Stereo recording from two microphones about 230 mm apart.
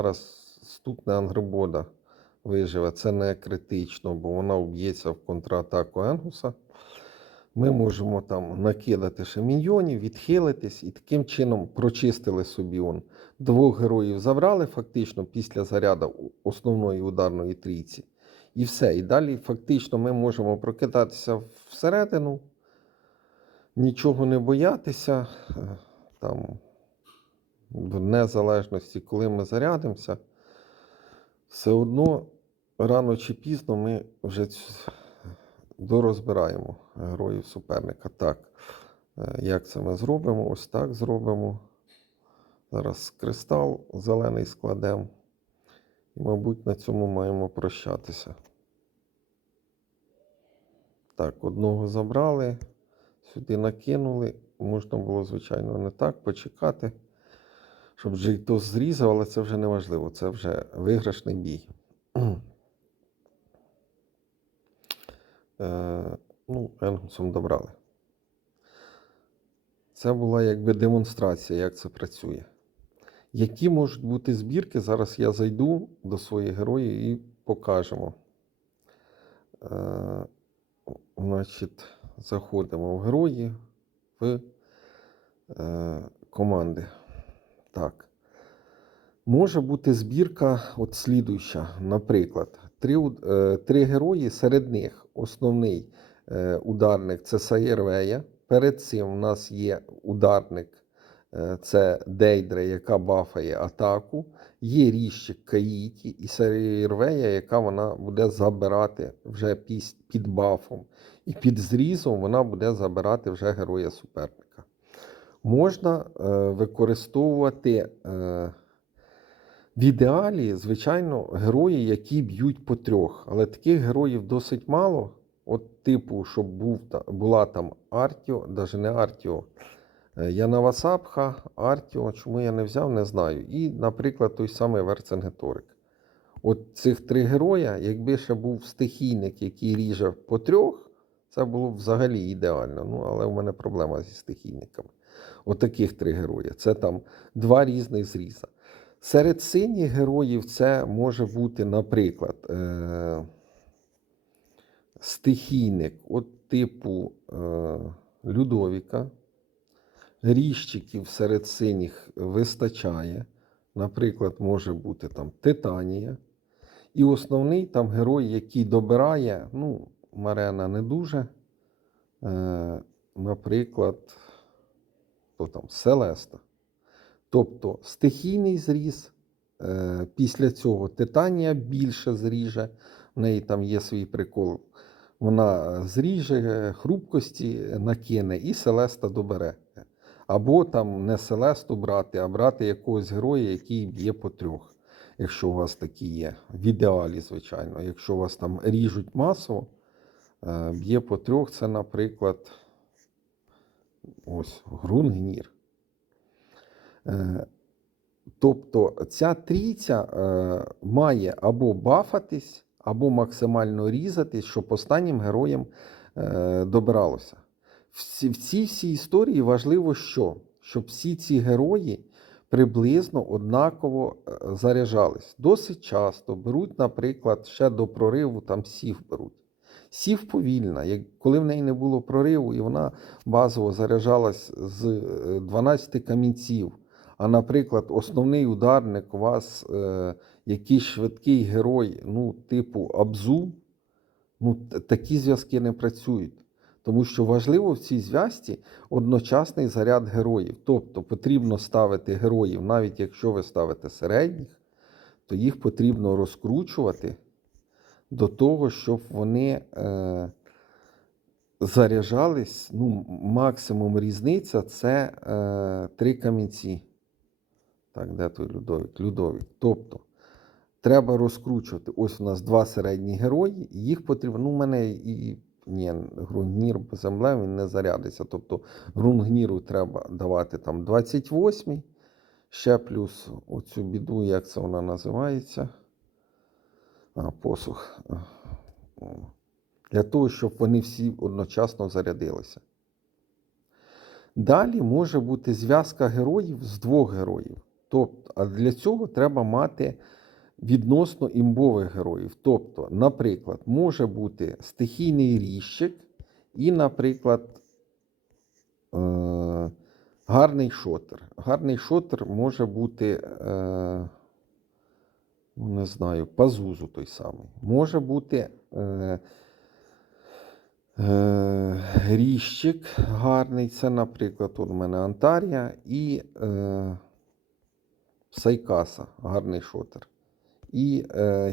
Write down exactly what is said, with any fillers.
Зараз стукне Ангребода виживе. Це не критично, бо вона вб'ється в контратаку Енгуса. Ми можемо там накидати ще міньйонів, відхилитись і таким чином прочистили собі он. Двох героїв забрали фактично після заряду основної ударної трійці. І все. І далі фактично ми можемо прокидатися всередину, нічого не боятися, там, в незалежності, коли ми зарядимося, все одно рано чи пізно ми вже дорозбираємо героїв суперника. Так, як це ми зробимо? Ось так зробимо. Зараз кристал зелений складемо. І, мабуть, на цьому маємо прощатися. Так, одного забрали, сюди накинули. Можна було, звичайно, не так почекати, щоб Джейтос зрізав, але це вже не важливо. Це вже виграшний бій. Е, ну, Енгусом добрали. Це була якби демонстрація, як це працює. Які можуть бути збірки? Зараз я зайду до своїх героїв і покажемо. Е, значить, заходимо в герої, в е, команди. Так. Може бути збірка от слідуюча. Наприклад, три, е, три герої, серед них основний е, ударник – це Сайервея. Перед цим у нас є ударник, це Дейдра, яка бафає атаку. Є ріжчик Каїті і Сайервея, яка вона буде забирати вже під бафом. І під зрізом вона буде забирати вже героя суперника. Можна е, використовувати е, в ідеалі, звичайно, герої, які б'ють по трьох. Але таких героїв досить мало. От типу, щоб був, була там Артіо, навіть не Артіо, Янавасабха, Артіо, чому я не взяв, не знаю. І, наприклад, той самий Верцингеторик. От цих три героя, якби ще був стихійник, який ріже по трьох, це було б взагалі ідеально. Ну, але в мене проблема зі стихійниками. От таких три герої. Це там два різних зріза. Серед синіх героїв це може бути, наприклад, е- стихійник от типу е- Людовіка. Ріжчиків серед синіх вистачає. Наприклад, може бути там Титанія. І основний там герой, який добирає, ну, Марена не дуже. Е, наприклад, там, Селеста. Тобто стихійний зріз, е, після цього Титанія більше зріже, в неї там є свій прикол. Вона зріже хрупкості, накине і Селеста добере. Або там не Селесту брати, а брати якогось героя, який б'є по трьох. Якщо у вас такі є. В ідеалі, звичайно. Якщо у вас там ріжуть масово, б'є по трьох, це, наприклад, ось Грунгнір. Тобто ця трійця має або бафатись, або максимально різатись, щоб останнім героям добиралося. В цій всій історії важливо що? Щоб всі ці герої приблизно однаково заряджались. Досить часто беруть, наприклад, ще до прориву там Сів беруть. Сів повільна, коли в неї не було прориву і вона базово заряджалась з дванадцяти камінців, а, наприклад, основний ударник у вас е, якийсь швидкий герой, ну, типу Абзу, ну, такі зв'язки не працюють. Тому що важливо в цій зв'язці одночасний заряд героїв. Тобто потрібно ставити героїв, навіть якщо ви ставите середніх, то їх потрібно розкручувати до того, щоб вони е, заряджались, ну, максимум різниця – це е, три камінці. Так, де той Людовік? Людовік. Тобто, треба розкручувати. Ось у нас два середні герої, їх потрібно, ну, у мене і, ні, Грунгнір по землем, він не зарядиться. Тобто, Грунгніру треба давати там двадцять восьмий, ще плюс оцю біду, як це вона називається? А, посух. Для того, щоб вони всі одночасно зарядилися. Далі може бути зв'язка героїв з двох героїв. Тобто, а для цього треба мати відносно імбових героїв. Тобто, наприклад, може бути стихійний ріжчик і, наприклад, е- гарний шотер. Гарний шотер може бути, е- не знаю, Пазузу той самий. Може бути е- е- ріжчик гарний. Це, наприклад, у мене Антарія і е- Сайкаса, гарний шотер. І е,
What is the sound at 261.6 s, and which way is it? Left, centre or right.
Speech, right.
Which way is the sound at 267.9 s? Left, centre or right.
Right.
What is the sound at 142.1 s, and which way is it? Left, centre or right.
Speech, centre.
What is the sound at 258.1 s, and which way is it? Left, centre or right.
Speech, right.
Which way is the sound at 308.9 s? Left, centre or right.
Right.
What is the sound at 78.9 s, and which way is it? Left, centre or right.
Dog, centre.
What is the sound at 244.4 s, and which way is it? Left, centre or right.
Speech, right.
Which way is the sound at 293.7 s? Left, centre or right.
Right.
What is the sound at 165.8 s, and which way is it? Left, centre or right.
Gasp, right.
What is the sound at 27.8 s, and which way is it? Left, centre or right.
Speech, right.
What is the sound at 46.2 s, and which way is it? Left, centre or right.
Speech, right.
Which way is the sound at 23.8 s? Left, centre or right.
Right.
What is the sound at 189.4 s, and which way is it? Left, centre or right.
Speech, right.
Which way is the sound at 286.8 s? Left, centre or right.
Centre.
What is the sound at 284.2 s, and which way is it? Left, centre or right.
Speech, centre.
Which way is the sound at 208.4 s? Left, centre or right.
Centre.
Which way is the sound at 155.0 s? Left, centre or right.
Right.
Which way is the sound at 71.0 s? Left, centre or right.
Right.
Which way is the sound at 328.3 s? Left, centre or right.
Right.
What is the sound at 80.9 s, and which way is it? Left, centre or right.
Speech, centre.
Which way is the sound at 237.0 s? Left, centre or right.
Right.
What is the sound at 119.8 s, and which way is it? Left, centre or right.
Speech, right.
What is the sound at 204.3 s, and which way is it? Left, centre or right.
Speech, right.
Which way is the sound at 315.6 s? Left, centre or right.
Right.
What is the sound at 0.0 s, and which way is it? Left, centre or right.
Speech, right.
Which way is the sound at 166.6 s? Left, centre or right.
Right.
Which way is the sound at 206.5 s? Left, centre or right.
Right.